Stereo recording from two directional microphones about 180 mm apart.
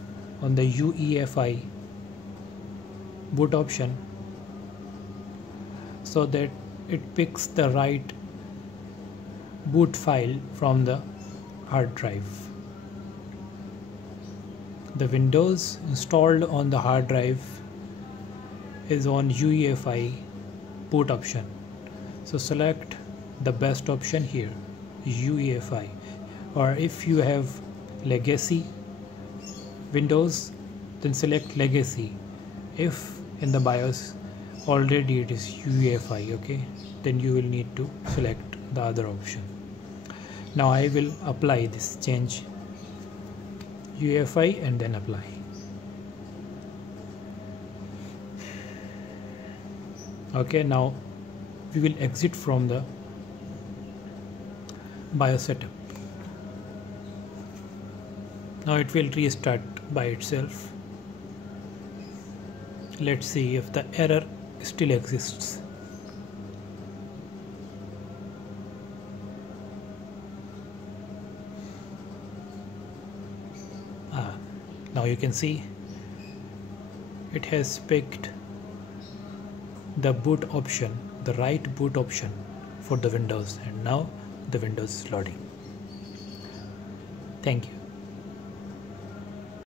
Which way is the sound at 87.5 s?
30° left (ahead or behind).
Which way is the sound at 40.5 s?
25° left (ahead or behind).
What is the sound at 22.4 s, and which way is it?
Speech, 30° left (ahead or behind).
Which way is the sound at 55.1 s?
25° left (ahead or behind).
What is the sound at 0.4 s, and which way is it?
A man's voice, 20° left (ahead or behind).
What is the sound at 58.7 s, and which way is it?
Speech, 35° left (ahead or behind).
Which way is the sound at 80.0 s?
35° left (ahead or behind).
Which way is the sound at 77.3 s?
35° left (ahead or behind).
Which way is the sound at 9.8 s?
30° left (ahead or behind).